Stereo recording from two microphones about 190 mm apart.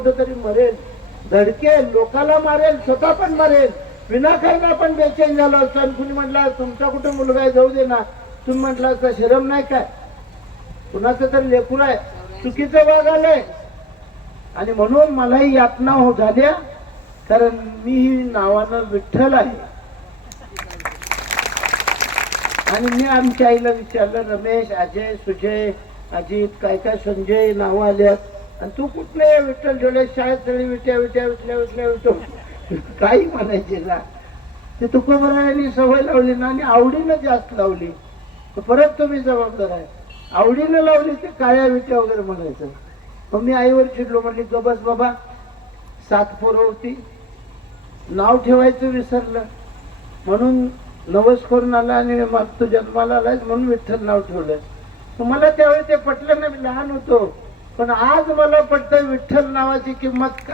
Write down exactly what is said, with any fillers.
तरी मरेल, धडकेल, लोकाला मारेल, स्वतः पण मरेल, विनाकारण आपण बेचैन झालो असतो. आणि कुणी म्हटलं तुमचा कुठं मुलगा आहे जाऊ दे ना, तुम्ही म्हटलं असता शरम नाही काय, कुणाचं तरी लेकूर आहे, चुकीचं वागालंय. आणि म्हणून मलाही यातना हो झाल्या, कारण मी नावानं विठ्ठल आहे. आणि मी आमच्या आईला विचारलं, रमेश, अजय, सुजय, अजित, काय काय संजय नावं आल्यात, आणि तू कुठले विठ्ठल ठेवले, शाळेत सगळी विट्या विट्या विटल्या विटल्या विटो काही म्हणायचे ना. ते तुकोबरायांनी सवय लावली ना, आणि आवडीनं जास्त लावली, परत तुम्ही जबाबदार आहे. आवडीनं लावली ते काळ्या विट्या वगैरे म्हणायचं. मग मी आईवर चिडलो, म्हटली ग बस बाबा, सात पोरं होती, नाव ठेवायचं विसरलं, म्हणून नवस करून आला आणि मग तू जन्माला आलाय म्हणून विठ्ठल नाव ठेवलं. मला त्यावेळी ते पटलं ना, मी लहान होतो, पण आज मला पटतं विठ्ठल नावाची किंमत.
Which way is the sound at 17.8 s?
65° left (ahead or behind).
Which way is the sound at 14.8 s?
65° left (ahead or behind).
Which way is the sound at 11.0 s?
65° left (ahead or behind).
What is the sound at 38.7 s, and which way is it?
Speech, 65° left (ahead or behind).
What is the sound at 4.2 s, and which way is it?
A man's voice, 65° left (ahead or behind).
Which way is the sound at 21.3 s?
40° right (ahead or behind).